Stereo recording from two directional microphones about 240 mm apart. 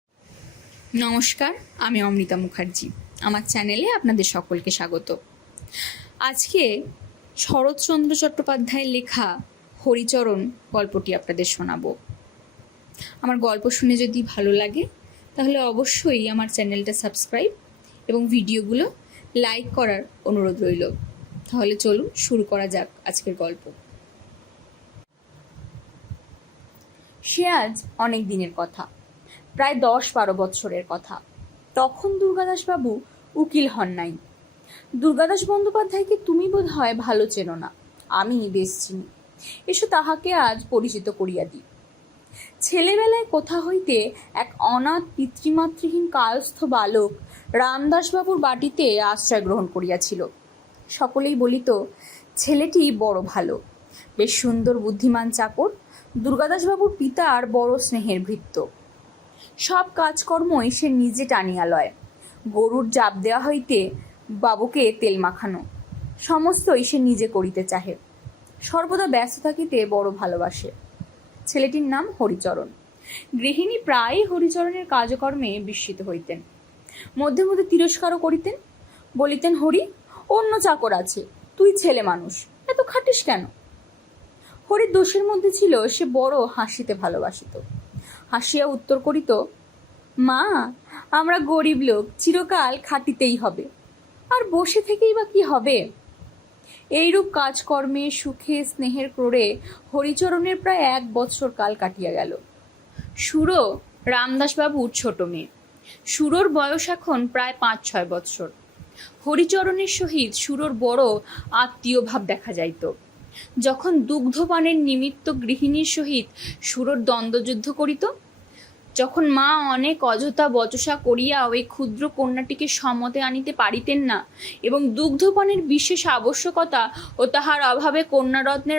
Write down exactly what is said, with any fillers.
নমস্কার, আমি অমৃতা মুখার্জি। আমার চ্যানেলে আপনাদের সকলকে স্বাগত। আজকে শরৎচন্দ্র চট্টোপাধ্যায়ের লেখা হরিচরণ গল্পটি আপনাদের শোনাব। আমার গল্প শুনে যদি ভালো লাগে তাহলে অবশ্যই আমার চ্যানেলটা সাবস্ক্রাইব এবং ভিডিওগুলো লাইক করার অনুরোধ রইল। তাহলে চলুন শুরু করা যাক আজকের গল্প। সে আজ অনেক দিনের কথা, প্রায় দশ বারো বৎসরের কথা। তখন দুর্গাদাসবাবু উকিল হন নাই। দুর্গাদাস বন্দ্যোপাধ্যায়কে তুমি বোধ হয় ভালো চেনো না, আমি বেশ চিনি। এসো তাহাকে আজ পরিচিত করিয়া দিই। ছেলেবেলায় কোথা হইতে এক অনাথ পিতৃমাতৃহীন কায়স্থ বালক রামদাসবাবুর বাটিতে আশ্রয় গ্রহণ করিয়াছিল। সকলেই বলিত ছেলেটি বড় ভালো, বেশ সুন্দর বুদ্ধিমান চাকর, দুর্গাদাসবাবুর পিতার বড় স্নেহের ভৃত্য। সব কাজকর্মই সে নিজে টানিয়া লয়। গরুর জাপ দেওয়া হইতে বাবুকে তেল মাখানো, সমস্তই সে নিজে করিতে চাহে। সর্বদা ব্যস্ত থাকিতে বড় ভালোবাসে। ছেলেটির নাম হরিচরণ। গৃহিণী প্রায়ই হরিচরণের কাজকর্মে বিস্মিত হইতেন, মধ্যে মধ্যে তিরস্কারও করিতেন। বলিতেন, হরি, অন্য চাকর আছে, তুই ছেলে মানুষ, এত খাটিস কেন? হরির দোষের মধ্যে ছিল সে বড় হাসিতে ভালোবাসিত। হাসিয়া উত্তর করিত, মা, আমরা গরিব লোক, চিরকাল খাটিতেই হবে, আর বসে থেকেই বা কি হবে? এইরূপ কাজকর্মে সুখে স্নেহের ক্রোড়ে হরিচরণের প্রায় এক বৎসর কাল কাটিয়া গেল। সুরো রামদাসবাবুর ছোট মেয়ে। সুরোর বয়স এখন প্রায় পাঁচ ছয় বৎসর। হরিচরণের সহিত সুরোর বড় আত্মীয় ভাব দেখা যাইত। যখন দুগ্ধপানের নিমিত্ত গৃহিণীর সহিত সুরোর দ্বন্দ্বযুদ্ধ করিত, যখন মা অনেক অযথা বচসা করিয়া ওই ক্ষুদ্র কন্যাটিকে সম্মতে আনিতে পারিতেন না এবং দুগ্ধপানের বিশেষ আবশ্যকতা ও তাহার অভাবে কন্যারত্নের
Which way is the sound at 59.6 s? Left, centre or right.
Left.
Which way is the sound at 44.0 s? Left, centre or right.
Centre.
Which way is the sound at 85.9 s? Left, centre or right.
Centre.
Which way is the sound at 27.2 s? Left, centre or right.
Centre.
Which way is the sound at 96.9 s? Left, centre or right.
Centre.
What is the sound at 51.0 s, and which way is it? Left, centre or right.
Speech, centre.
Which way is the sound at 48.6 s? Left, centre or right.
Centre.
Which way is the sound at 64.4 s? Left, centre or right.
Centre.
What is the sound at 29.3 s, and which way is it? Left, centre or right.
A woman's voice, centre.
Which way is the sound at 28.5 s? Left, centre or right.
Centre.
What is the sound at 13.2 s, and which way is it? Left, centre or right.
A woman's voice, left.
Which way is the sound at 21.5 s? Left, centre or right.
Left.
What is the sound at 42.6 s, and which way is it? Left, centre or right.
A woman's voice, centre.